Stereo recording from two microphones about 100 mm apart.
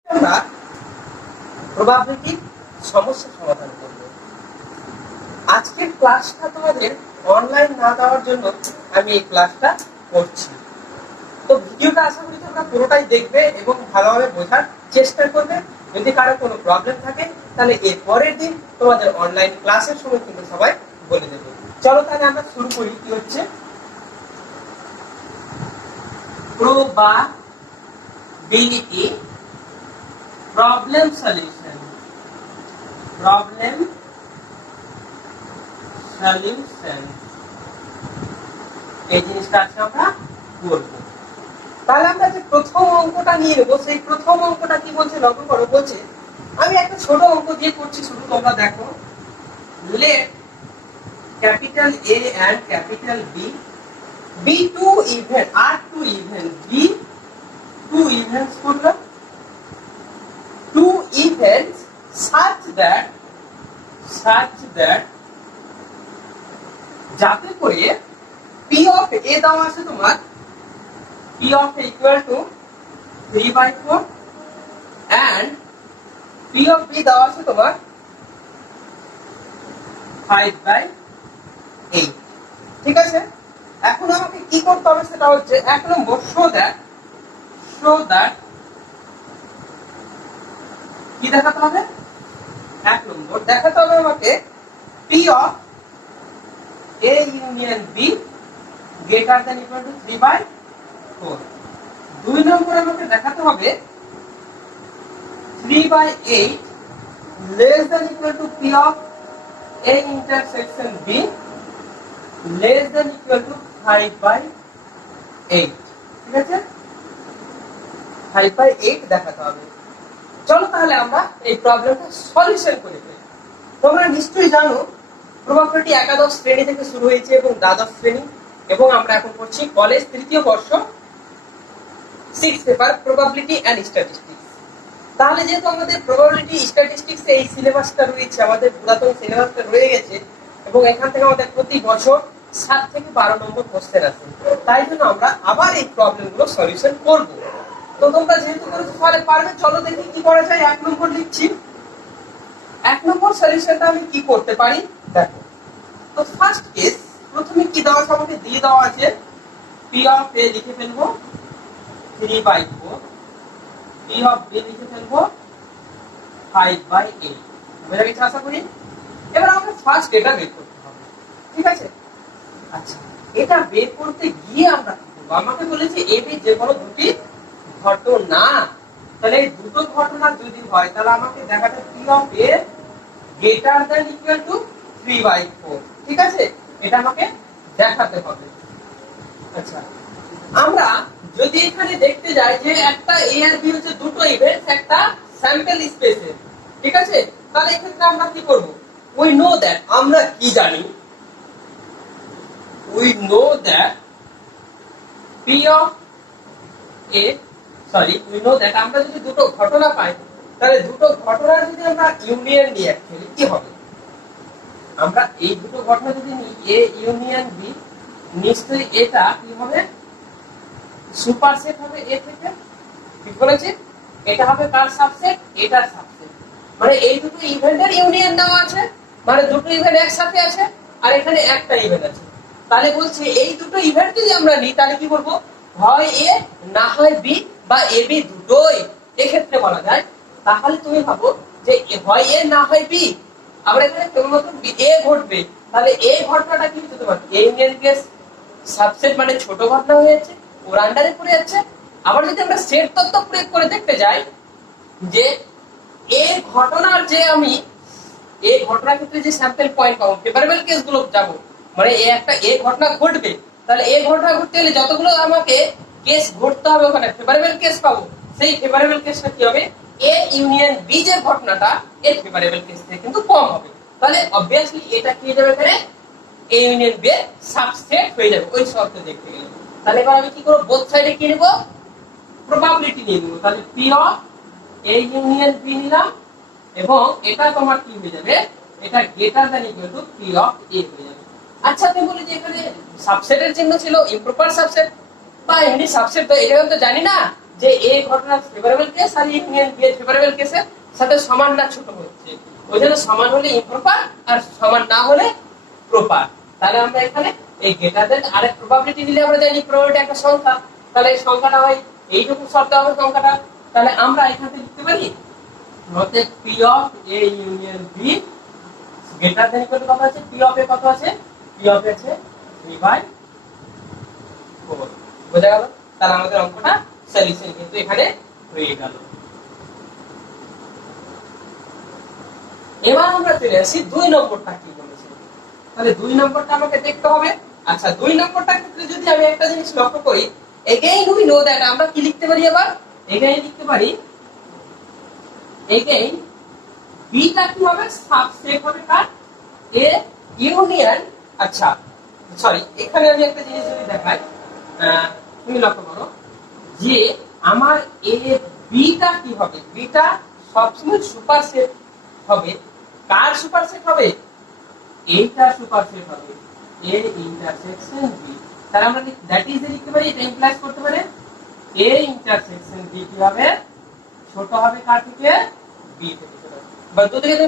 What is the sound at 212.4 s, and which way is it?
A woman's voice, 35° left (ahead or behind).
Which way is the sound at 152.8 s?
35° left (ahead or behind).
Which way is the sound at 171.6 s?
35° left (ahead or behind).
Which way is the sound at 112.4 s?
30° left (ahead or behind).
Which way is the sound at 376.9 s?
40° left (ahead or behind).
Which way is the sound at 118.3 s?
30° left (ahead or behind).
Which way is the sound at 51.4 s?
35° left (ahead or behind).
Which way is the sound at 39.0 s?
35° left (ahead or behind).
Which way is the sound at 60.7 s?
30° left (ahead or behind).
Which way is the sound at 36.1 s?
35° left (ahead or behind).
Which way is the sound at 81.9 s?
30° left (ahead or behind).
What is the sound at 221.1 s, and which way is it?
A woman's voice, 35° left (ahead or behind).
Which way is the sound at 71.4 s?
35° left (ahead or behind).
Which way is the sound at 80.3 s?
30° left (ahead or behind).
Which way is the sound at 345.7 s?
35° left (ahead or behind).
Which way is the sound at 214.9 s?
35° left (ahead or behind).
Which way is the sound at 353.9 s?
35° left (ahead or behind).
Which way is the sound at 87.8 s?
30° left (ahead or behind).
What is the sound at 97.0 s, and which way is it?
A woman's voice, 30° left (ahead or behind).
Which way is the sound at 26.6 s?
35° left (ahead or behind).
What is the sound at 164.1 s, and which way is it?
A man's voice, 35° left (ahead or behind).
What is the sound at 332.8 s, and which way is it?
Speech, 35° left (ahead or behind).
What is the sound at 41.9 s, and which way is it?
A woman's voice, 35° left (ahead or behind).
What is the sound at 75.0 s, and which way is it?
A woman's voice, 35° left (ahead or behind).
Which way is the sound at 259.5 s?
40° left (ahead or behind).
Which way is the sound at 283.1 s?
35° left (ahead or behind).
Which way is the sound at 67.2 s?
35° left (ahead or behind).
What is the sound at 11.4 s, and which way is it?
A man's voice, 30° left (ahead or behind).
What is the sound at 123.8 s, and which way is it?
A woman's voice, 35° left (ahead or behind).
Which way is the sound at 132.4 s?
40° left (ahead or behind).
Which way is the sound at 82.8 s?
35° left (ahead or behind).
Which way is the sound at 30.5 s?
35° left (ahead or behind).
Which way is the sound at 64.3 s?
35° left (ahead or behind).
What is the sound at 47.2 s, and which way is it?
A man's voice, 30° left (ahead or behind).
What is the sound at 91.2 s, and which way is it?
A woman's voice, 30° left (ahead or behind).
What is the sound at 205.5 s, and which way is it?
A woman's voice, 35° left (ahead or behind).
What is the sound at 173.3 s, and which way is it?
A woman's voice, 35° left (ahead or behind).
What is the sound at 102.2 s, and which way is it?
A woman's voice, 30° left (ahead or behind).